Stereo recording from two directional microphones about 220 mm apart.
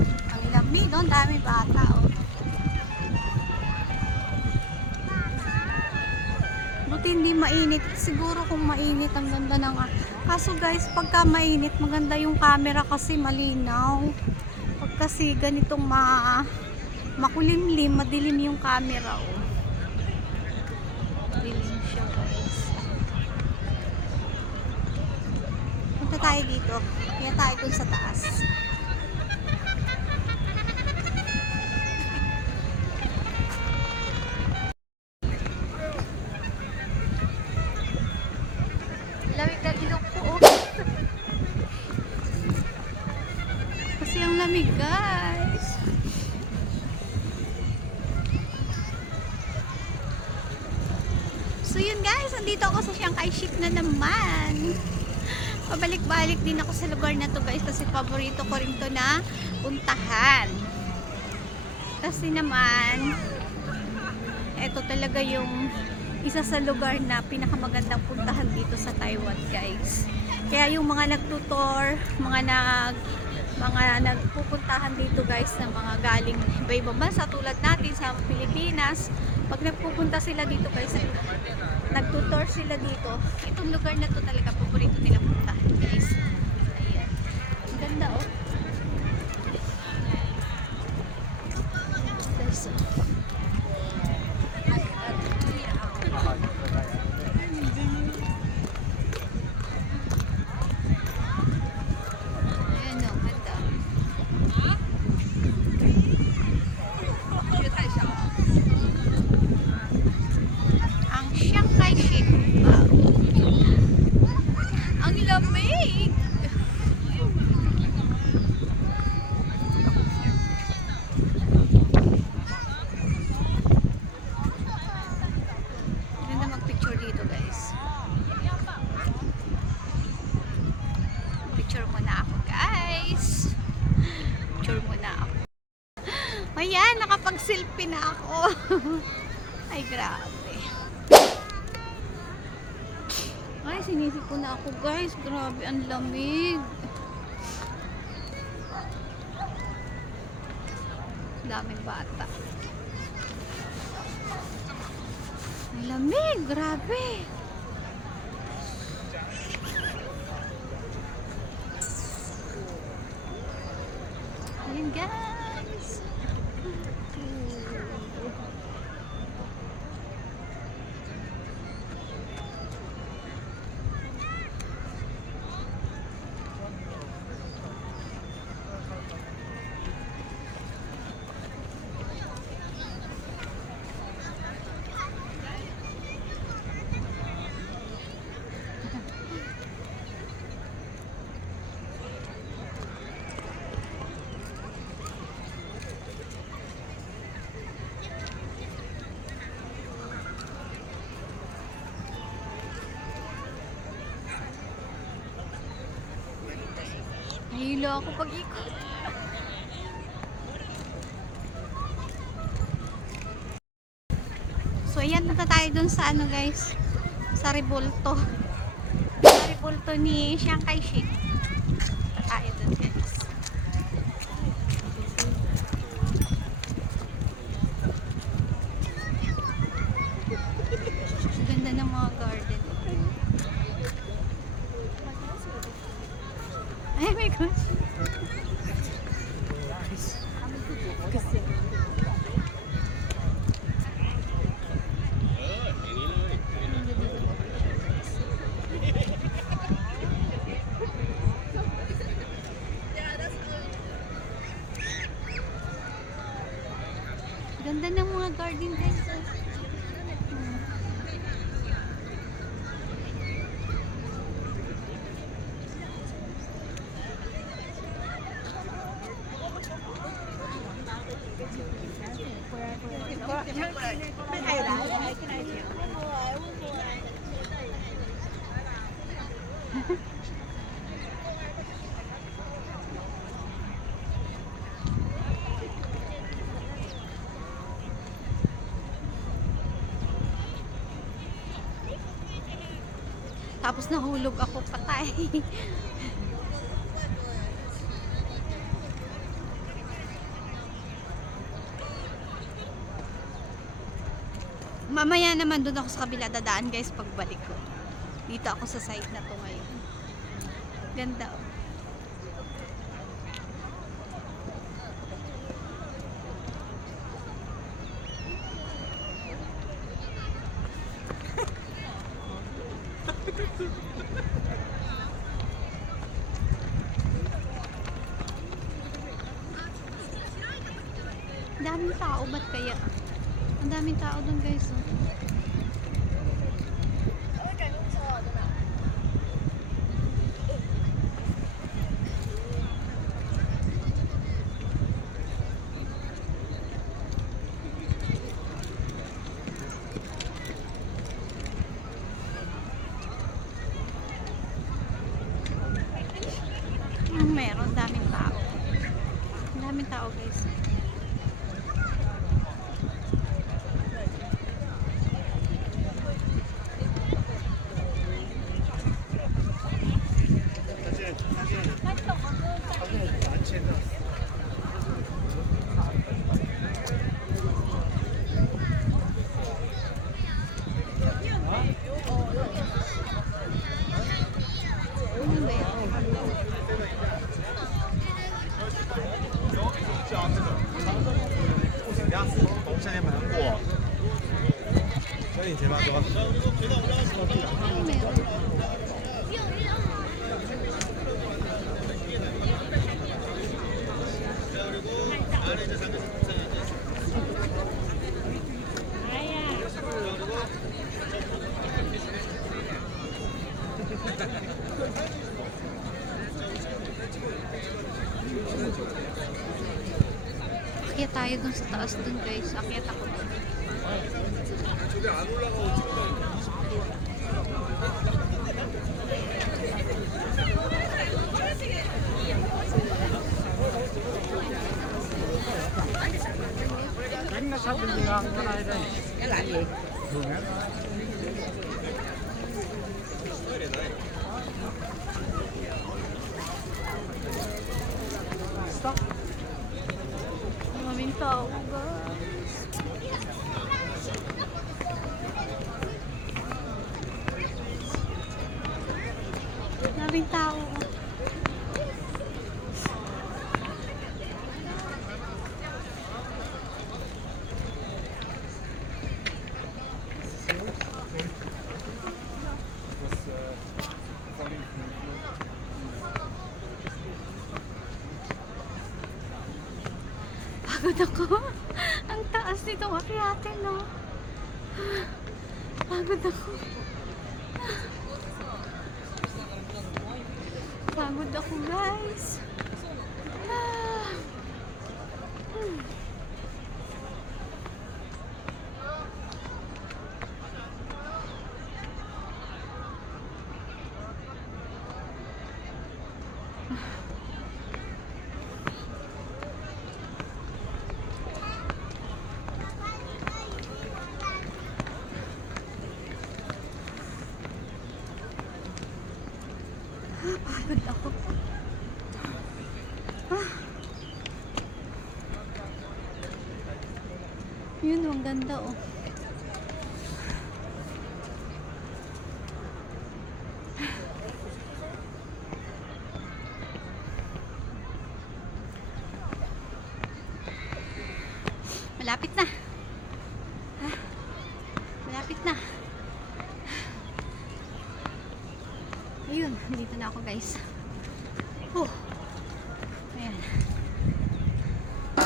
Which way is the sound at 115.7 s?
Centre (ahead or behind).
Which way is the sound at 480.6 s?
5° left (ahead or behind).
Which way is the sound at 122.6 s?
45° right (ahead or behind).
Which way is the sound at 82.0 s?
10° left (ahead or behind).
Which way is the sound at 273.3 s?
Centre (ahead or behind).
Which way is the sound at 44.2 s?
5° left (ahead or behind).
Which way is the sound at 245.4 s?
50° right (ahead or behind).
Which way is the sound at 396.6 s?
35° left (ahead or behind).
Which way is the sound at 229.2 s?
55° right (ahead or behind).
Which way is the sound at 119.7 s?
45° right (ahead or behind).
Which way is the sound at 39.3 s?
5° left (ahead or behind).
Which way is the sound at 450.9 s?
5° left (ahead or behind).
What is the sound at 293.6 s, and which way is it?
Speech, 5° left (ahead or behind).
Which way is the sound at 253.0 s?
40° right (ahead or behind).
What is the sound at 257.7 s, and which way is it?
Speech, 5° right (ahead or behind).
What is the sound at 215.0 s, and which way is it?
A woman's voice, centre (ahead or behind).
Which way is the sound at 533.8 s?
10° left (ahead or behind).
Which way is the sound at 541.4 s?
5° left (ahead or behind).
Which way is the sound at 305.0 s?
Centre (ahead or behind).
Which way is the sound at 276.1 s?
25° right (ahead or behind).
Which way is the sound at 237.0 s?
5° left (ahead or behind).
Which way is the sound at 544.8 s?
5° left (ahead or behind).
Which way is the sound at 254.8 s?
45° right (ahead or behind).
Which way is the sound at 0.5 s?
15° left (ahead or behind).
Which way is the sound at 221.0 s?
40° right (ahead or behind).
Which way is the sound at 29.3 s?
55° right (ahead or behind).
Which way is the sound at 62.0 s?
5° left (ahead or behind).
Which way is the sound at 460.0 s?
10° left (ahead or behind).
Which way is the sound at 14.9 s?
10° left (ahead or behind).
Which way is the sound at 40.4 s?
Centre (ahead or behind).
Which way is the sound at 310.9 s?
Centre (ahead or behind).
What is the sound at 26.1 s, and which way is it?
Speech, 10° left (ahead or behind).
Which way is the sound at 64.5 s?
5° left (ahead or behind).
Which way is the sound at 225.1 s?
10° left (ahead or behind).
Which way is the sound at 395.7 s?
50° left (ahead or behind).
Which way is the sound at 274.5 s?
15° right (ahead or behind).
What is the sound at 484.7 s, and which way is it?
Speech, 5° left (ahead or behind).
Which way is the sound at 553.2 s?
5° left (ahead or behind).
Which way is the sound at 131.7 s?
Centre (ahead or behind).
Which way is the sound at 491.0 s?
10° left (ahead or behind).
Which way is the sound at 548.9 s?
10° left (ahead or behind).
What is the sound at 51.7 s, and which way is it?
Speech, centre (ahead or behind).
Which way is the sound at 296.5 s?
35° right (ahead or behind).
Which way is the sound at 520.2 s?
10° left (ahead or behind).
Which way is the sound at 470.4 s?
45° right (ahead or behind).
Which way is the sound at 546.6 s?
5° left (ahead or behind).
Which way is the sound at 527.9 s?
5° left (ahead or behind).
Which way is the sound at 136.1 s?
Centre (ahead or behind).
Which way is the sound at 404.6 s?
50° left (ahead or behind).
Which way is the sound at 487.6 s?
5° left (ahead or behind).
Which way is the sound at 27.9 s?
50° right (ahead or behind).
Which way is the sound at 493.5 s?
5° left (ahead or behind).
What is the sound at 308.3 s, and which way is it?
A woman's voice, centre (ahead or behind).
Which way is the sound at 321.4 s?
40° left (ahead or behind).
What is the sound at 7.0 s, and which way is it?
Speech, 15° left (ahead or behind).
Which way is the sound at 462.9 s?
Centre (ahead or behind).